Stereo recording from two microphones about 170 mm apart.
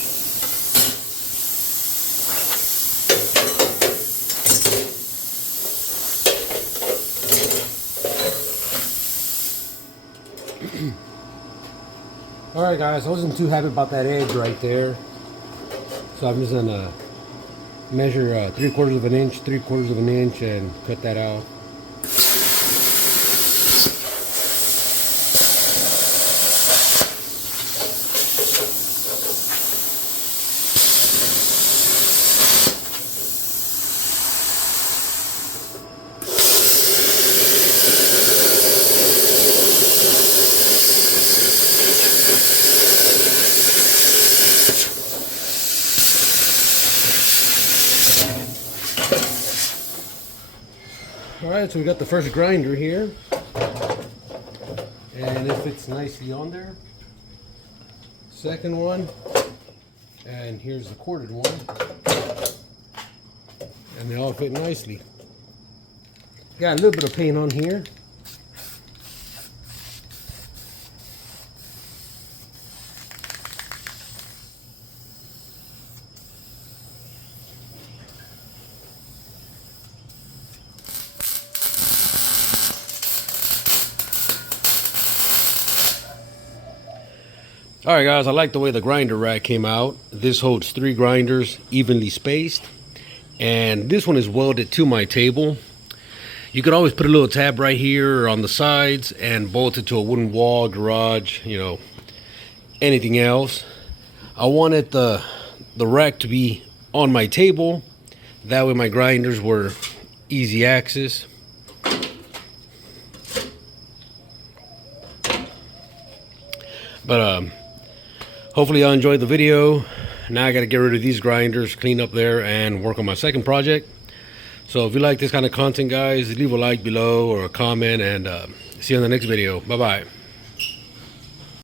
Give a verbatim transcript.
Alright guys, I wasn't too happy about that edge right there. So I'm just gonna measure uh, three quarters of an inch, three quarters of an inch and cut that out. Alright, so we got the first grinder here, and it fits nicely on there. Second one, and here's the corded one, and they all fit nicely. Got a little bit of paint on here. Alright guys, I like the way the grinder rack came out. This holds three grinders evenly spaced, and this one is welded to my table. You could always put a little tab right here or on the sides and bolt it to a wooden wall, garage, you know, anything else. I wanted the the rack to be on my table, that way my grinders were easy access. But um hopefully y'all enjoyed the video. Now I got to get rid of these grinders, clean up there, and work on my second project. So if you like this kind of content, guys, leave a like below or a comment, and uh, see you on the next video. Bye bye.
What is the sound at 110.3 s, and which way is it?
Speech, 10° left (ahead or behind).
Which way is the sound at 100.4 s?
10° left (ahead or behind).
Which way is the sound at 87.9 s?
10° left (ahead or behind).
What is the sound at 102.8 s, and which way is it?
Speech, 15° left (ahead or behind).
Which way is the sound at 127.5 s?
10° left (ahead or behind).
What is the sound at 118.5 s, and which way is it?
Speech, 15° left (ahead or behind).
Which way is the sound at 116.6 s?
10° left (ahead or behind).